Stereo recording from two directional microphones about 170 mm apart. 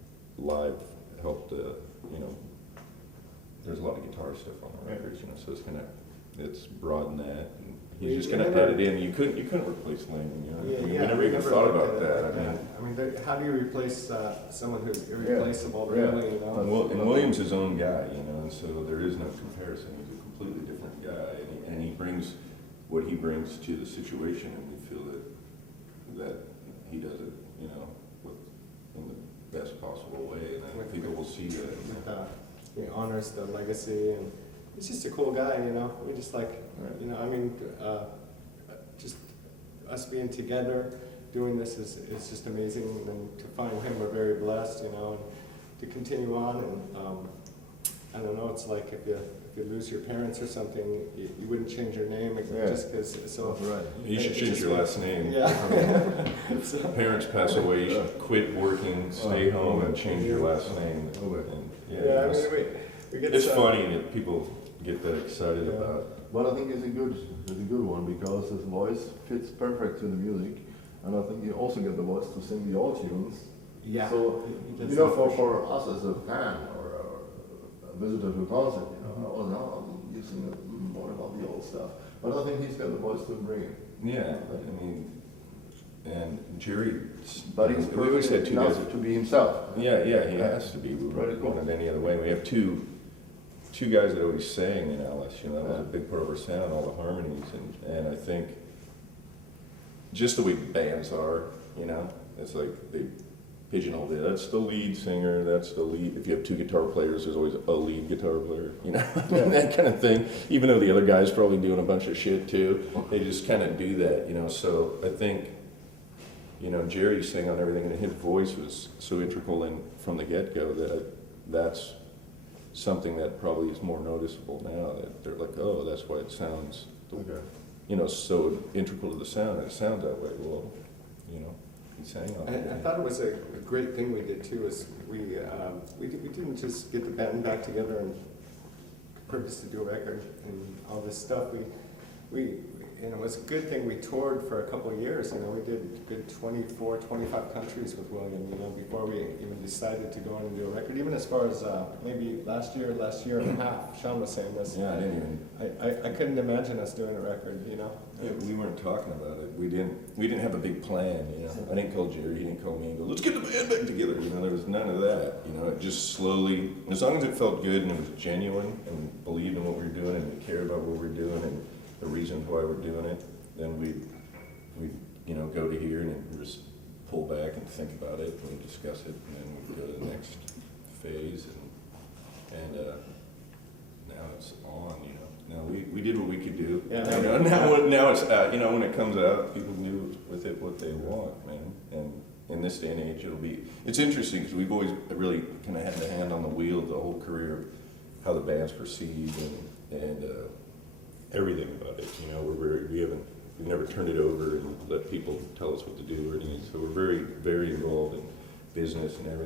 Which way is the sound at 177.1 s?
35° right (ahead or behind).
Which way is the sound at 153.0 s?
35° right (ahead or behind).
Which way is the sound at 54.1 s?
35° right (ahead or behind).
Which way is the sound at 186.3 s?
30° right (ahead or behind).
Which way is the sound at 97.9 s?
35° right (ahead or behind).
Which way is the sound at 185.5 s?
35° right (ahead or behind).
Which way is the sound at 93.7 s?
35° right (ahead or behind).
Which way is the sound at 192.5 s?
30° right (ahead or behind).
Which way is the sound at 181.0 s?
35° right (ahead or behind).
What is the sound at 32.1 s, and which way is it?
A man's voice, 30° right (ahead or behind).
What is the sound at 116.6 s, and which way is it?
Speech, 35° right (ahead or behind).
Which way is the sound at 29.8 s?
35° right (ahead or behind).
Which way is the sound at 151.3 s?
35° right (ahead or behind).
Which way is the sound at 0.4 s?
35° right (ahead or behind).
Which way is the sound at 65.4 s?
30° right (ahead or behind).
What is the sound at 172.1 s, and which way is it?
Speech, 35° right (ahead or behind).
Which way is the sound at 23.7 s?
35° right (ahead or behind).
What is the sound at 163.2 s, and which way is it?
A man's voice, 35° right (ahead or behind).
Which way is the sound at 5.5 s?
35° right (ahead or behind).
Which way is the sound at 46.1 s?
30° right (ahead or behind).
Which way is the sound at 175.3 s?
35° right (ahead or behind).